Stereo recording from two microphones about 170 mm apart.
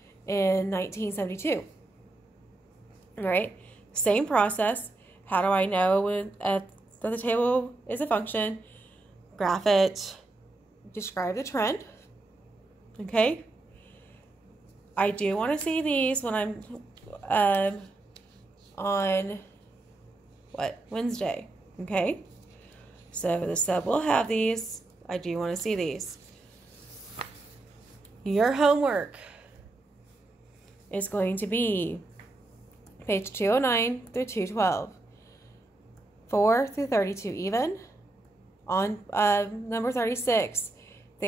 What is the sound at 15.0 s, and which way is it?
A woman's voice, 5° left (ahead or behind).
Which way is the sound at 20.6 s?
Centre (ahead or behind).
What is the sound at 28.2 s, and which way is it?
Speech, centre (ahead or behind).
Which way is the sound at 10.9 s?
15° left (ahead or behind).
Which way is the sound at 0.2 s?
15° left (ahead or behind).